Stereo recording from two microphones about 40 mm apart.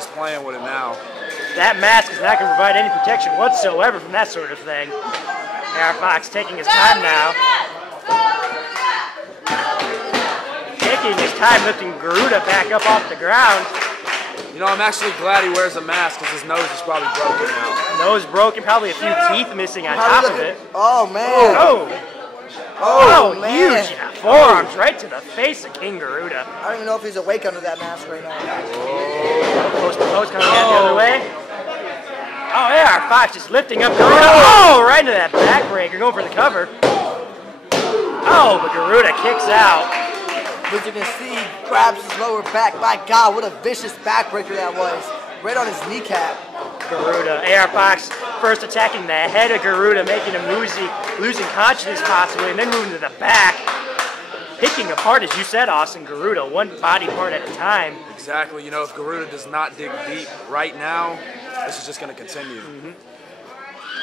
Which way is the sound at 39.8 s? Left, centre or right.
Centre.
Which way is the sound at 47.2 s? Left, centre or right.
Left.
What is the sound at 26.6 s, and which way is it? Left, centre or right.
Speech, centre.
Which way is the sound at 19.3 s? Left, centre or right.
Left.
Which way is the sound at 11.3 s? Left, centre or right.
Centre.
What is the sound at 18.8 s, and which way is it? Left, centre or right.
A man's voice, centre.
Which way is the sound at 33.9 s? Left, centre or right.
Centre.